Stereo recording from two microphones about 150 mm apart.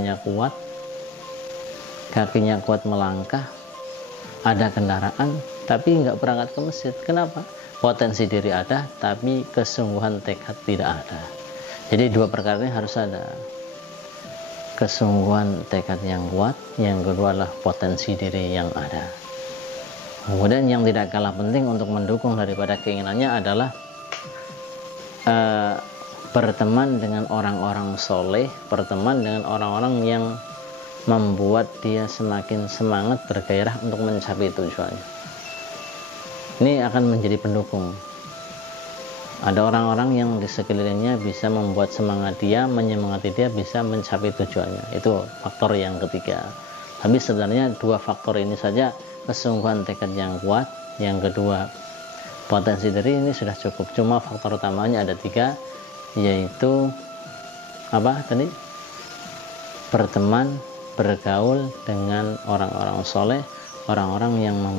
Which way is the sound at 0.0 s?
20° left (ahead or behind).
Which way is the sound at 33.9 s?
40° left (ahead or behind).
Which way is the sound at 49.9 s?
15° left (ahead or behind).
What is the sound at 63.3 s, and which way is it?
Speech, 25° left (ahead or behind).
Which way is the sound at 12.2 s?
25° left (ahead or behind).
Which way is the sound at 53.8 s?
45° left (ahead or behind).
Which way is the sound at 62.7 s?
40° left (ahead or behind).